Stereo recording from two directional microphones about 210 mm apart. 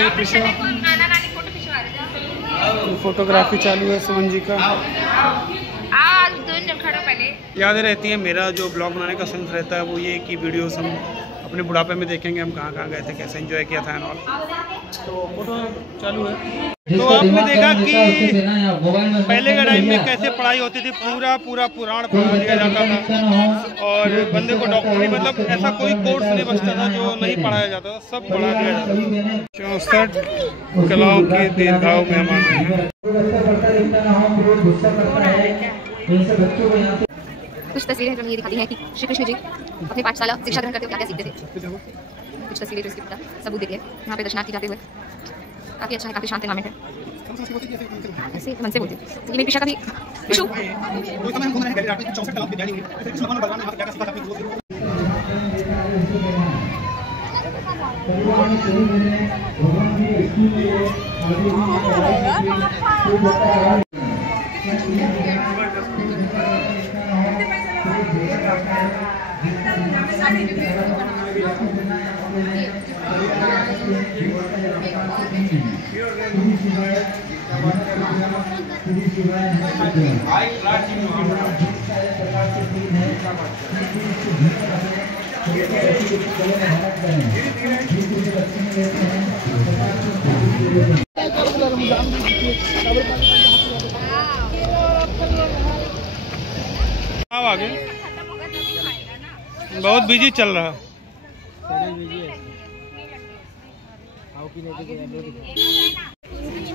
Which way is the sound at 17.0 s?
5° left (ahead or behind).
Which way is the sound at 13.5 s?
10° right (ahead or behind).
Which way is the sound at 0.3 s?
5° right (ahead or behind).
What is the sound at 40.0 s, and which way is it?
A man's voice, centre (ahead or behind).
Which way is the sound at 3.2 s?
10° right (ahead or behind).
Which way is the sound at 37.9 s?
15° right (ahead or behind).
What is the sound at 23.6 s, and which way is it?
A man's voice, 5° right (ahead or behind).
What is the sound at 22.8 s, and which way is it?
Speech, 45° right (ahead or behind).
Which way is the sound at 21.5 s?
Centre (ahead or behind).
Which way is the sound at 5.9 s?
10° right (ahead or behind).